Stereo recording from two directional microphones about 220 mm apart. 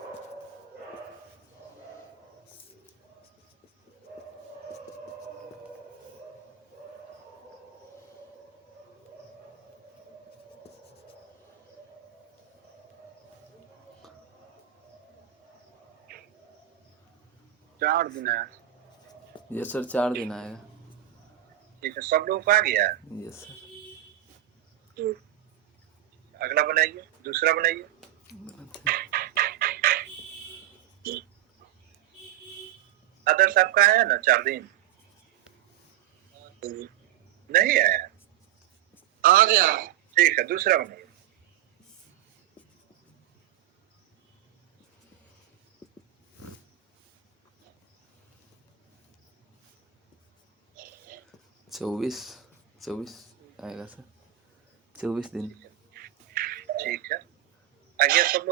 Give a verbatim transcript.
चार दिन है ये सर, चार दिन आएगा। ठीक है, सब लोग आ गया। Yes sir. अगला बनाइए, दूसरा बनाइए। आदर्श आपका है ना चार दिन? नहीं आया, आ गया। ठीक है, दूसरा बनाइए। चौबीस चौबीस आएगा सर, चौबीस दिन। ठीक है, आगे सब लोग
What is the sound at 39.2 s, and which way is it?
A man's voice, 40° right (ahead or behind).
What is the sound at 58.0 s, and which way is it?
A man's voice, 40° right (ahead or behind).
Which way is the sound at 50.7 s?
40° right (ahead or behind).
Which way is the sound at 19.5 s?
10° left (ahead or behind).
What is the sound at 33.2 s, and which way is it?
A man's voice, 40° right (ahead or behind).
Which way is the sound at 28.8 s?
45° right (ahead or behind).